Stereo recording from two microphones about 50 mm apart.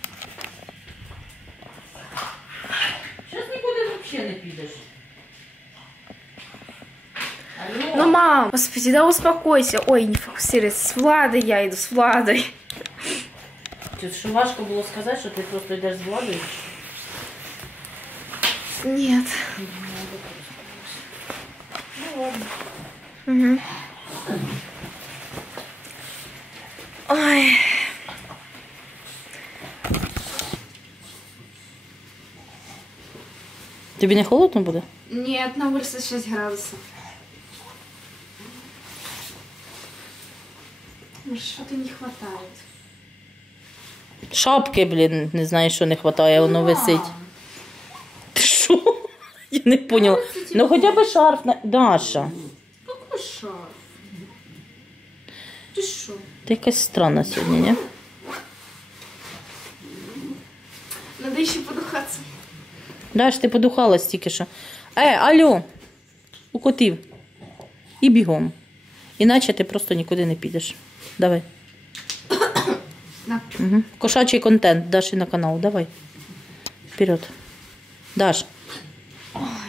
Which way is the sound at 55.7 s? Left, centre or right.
Centre.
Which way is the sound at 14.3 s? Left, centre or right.
Left.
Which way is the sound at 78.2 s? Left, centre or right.
Centre.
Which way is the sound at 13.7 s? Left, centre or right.
Left.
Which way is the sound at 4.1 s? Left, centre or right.
Centre.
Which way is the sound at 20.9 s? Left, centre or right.
Right.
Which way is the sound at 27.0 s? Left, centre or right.
Centre.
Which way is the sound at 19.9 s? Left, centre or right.
Centre.